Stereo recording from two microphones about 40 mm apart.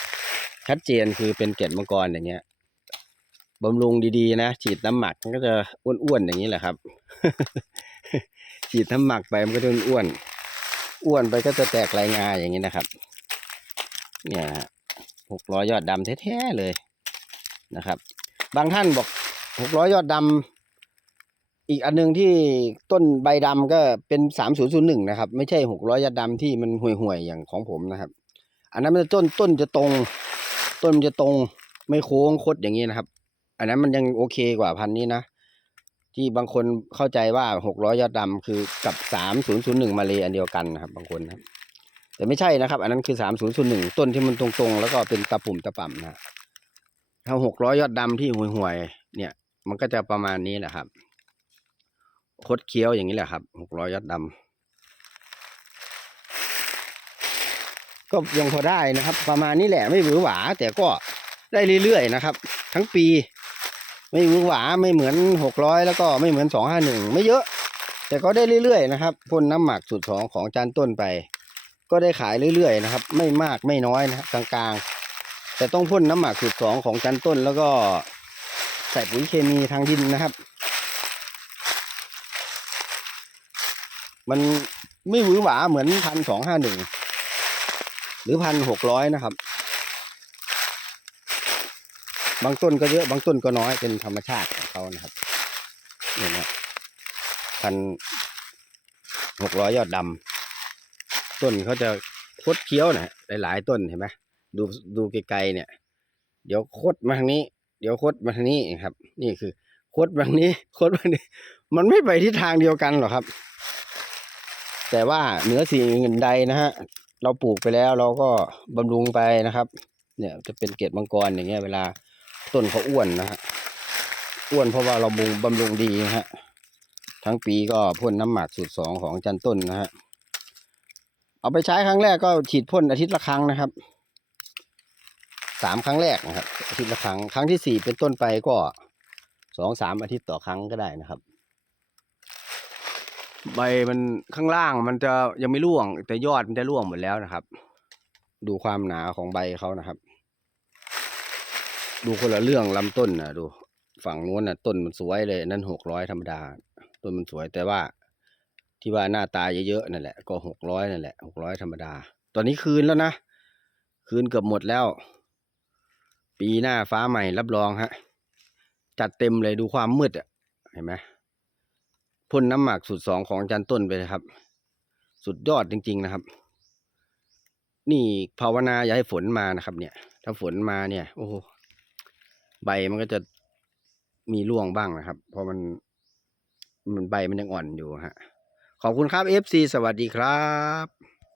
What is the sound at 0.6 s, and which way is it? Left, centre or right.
Speech, centre.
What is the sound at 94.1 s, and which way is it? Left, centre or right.
Speech, right.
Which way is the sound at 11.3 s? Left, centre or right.
Centre.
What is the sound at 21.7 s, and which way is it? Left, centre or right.
Speech, right.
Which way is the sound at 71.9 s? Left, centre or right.
Centre.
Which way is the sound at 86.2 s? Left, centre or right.
Centre.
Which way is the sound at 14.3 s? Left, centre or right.
Right.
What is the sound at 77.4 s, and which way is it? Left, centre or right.
Speech, centre.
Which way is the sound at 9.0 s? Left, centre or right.
Right.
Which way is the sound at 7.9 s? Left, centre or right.
Centre.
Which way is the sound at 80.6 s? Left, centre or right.
Left.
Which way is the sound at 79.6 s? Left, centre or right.
Right.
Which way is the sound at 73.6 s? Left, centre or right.
Right.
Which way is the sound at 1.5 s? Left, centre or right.
Centre.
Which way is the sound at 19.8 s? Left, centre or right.
Centre.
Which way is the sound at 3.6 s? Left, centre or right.
Centre.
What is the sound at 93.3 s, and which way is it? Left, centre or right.
Speech, centre.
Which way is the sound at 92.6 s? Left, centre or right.
Right.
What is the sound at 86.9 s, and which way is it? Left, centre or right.
Crushing, centre.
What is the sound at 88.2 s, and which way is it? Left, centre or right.
Speech, centre.